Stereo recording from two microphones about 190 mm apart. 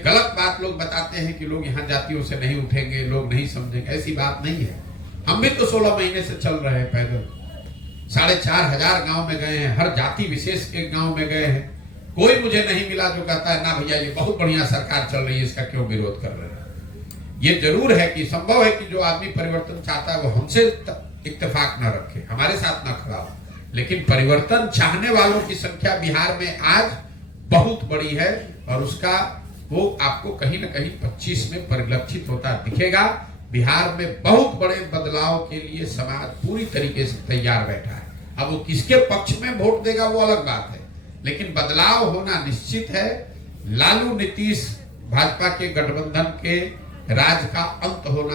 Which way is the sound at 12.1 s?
50° left (ahead or behind).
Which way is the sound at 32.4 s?
50° left (ahead or behind).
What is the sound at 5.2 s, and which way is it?
A man's voice, 50° left (ahead or behind).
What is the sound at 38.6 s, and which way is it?
A man's voice, 50° left (ahead or behind).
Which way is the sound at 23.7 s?
50° left (ahead or behind).